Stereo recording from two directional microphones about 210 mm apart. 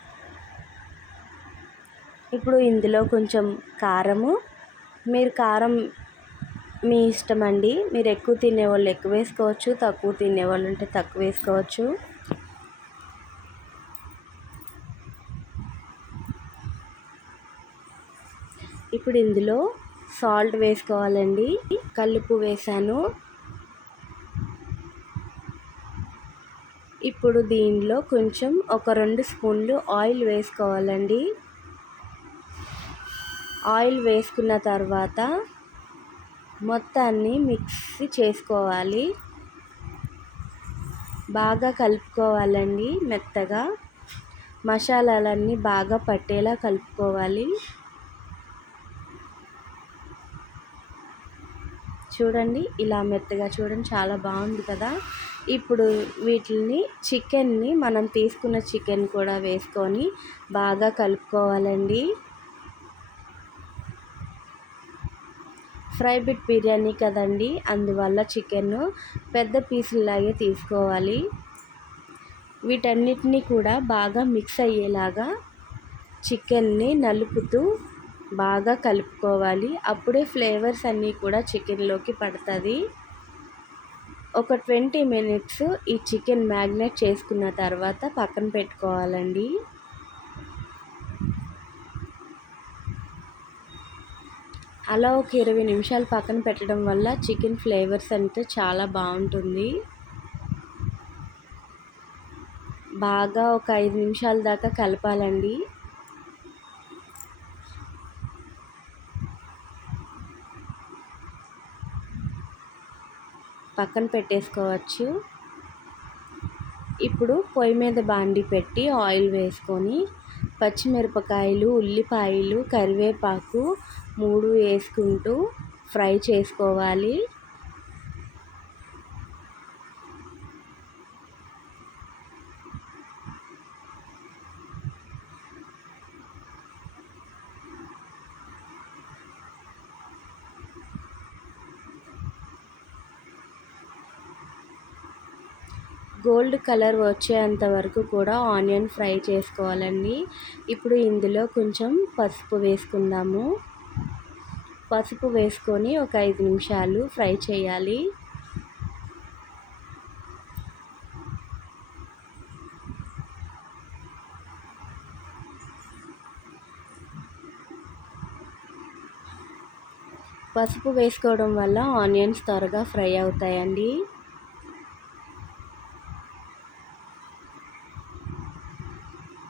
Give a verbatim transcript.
ఇప్పుడు ఇందులో కొంచెం కారము, మీరు కారం మీ ఇష్టం అండి, మీరు ఎక్కువ తినేవాళ్ళు ఎక్కువ వేసుకోవచ్చు, తక్కువ తినేవాళ్ళు ఉంటే తక్కువ వేసుకోవచ్చు. ఇప్పుడు ఇందులో సాల్ట్ వేసుకోవాలండి. కల్లుప్పు వేసాను. ఇప్పుడు దీనిలో కొంచెం ఒక రెండు స్పూన్లు ఆయిల్ వేసుకోవాలండి. ఆయిల్ వేసుకున్న తర్వాత మొత్తాన్ని మిక్స్ చేసుకోవాలి, బాగా కలుపుకోవాలండి. మెత్తగా మసాలాలన్నీ బాగా పట్టేలా కలుపుకోవాలి. చూడండి, ఇలా మెత్తగా చూడండి, చాలా బాగుంది కదా. ఇప్పుడు వీటిని చికెన్ని మనం తీసుకున్న చికెన్ కూడా వేసుకొని బాగా కలుపుకోవాలండి. ఫ్రై బిట్ బిర్యానీ కదండి, అందువల్ల చికెన్ పెద్ద పీసులాగే తీసుకోవాలి. వీటన్నిటినీ కూడా బాగా మిక్స్ అయ్యేలాగా చికెన్ని నలుపుతూ బాగా కలుపుకోవాలి. అప్పుడే ఫ్లేవర్స్ అన్నీ కూడా చికెన్లోకి పడుతుంది. ఒక ట్వంటీ మినిట్స్ ఈ చికెన్ మ్యాగ్నేట్ చేసుకున్న తర్వాత పక్కన పెట్టుకోవాలండి. అలా ఒక ఇరవై నిమిషాలు పక్కన పెట్టడం వల్ల చికెన్ ఫ్లేవర్స్ అంటే చాలా బాగుంటుంది. బాగా ఒక ఐదు నిమిషాల దాకా కలపాలండి. పక్కన పెట్టేసుకోవచ్చు. ఇప్పుడు పొయ్యి మీద బాండి పెట్టి ఆయిల్ వేసుకొని పచ్చిమిరపకాయలు, ఉల్లిపాయలు, కరివేపాకు మూడు వేసుకుంటూ ఫ్రై చేసుకోవాలి. గోల్డ్ కలర్ వచ్చేంత వరకు కూడా ఆనియన్ ఫ్రై చేసుకోవాలండి. ఇప్పుడు ఇందులో కొంచెం పసుపు వేసుకుందాము. పసుపు వేసుకొని ఒక ఐదు నిమిషాలు ఫ్రై చేయాలి. పసుపు వేసుకోవడం వల్ల ఆనియన్స్ త్వరగా ఫ్రై అవుతాయండి.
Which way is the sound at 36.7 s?
15° left (ahead or behind).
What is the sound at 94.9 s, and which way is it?
A woman's voice, 20° left (ahead or behind).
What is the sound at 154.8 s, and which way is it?
Speech, 20° left (ahead or behind).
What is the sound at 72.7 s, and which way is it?
A woman's voice, 30° left (ahead or behind).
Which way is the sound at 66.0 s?
20° left (ahead or behind).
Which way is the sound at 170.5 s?
20° left (ahead or behind).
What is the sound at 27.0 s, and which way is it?
A woman's voice, 15° left (ahead or behind).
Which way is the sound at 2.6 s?
10° left (ahead or behind).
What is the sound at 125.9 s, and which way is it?
A woman's voice, 20° left (ahead or behind).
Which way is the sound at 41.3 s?
15° left (ahead or behind).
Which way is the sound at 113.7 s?
20° left (ahead or behind).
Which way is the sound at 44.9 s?
15° left (ahead or behind).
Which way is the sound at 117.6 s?
20° left (ahead or behind).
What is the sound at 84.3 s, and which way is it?
Speech, 15° left (ahead or behind).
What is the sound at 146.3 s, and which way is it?
Speech, 20° left (ahead or behind).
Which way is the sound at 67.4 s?
20° left (ahead or behind).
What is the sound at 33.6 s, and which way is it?
A woman's voice, 15° left (ahead or behind).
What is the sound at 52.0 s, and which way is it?
A woman's voice, 15° left (ahead or behind).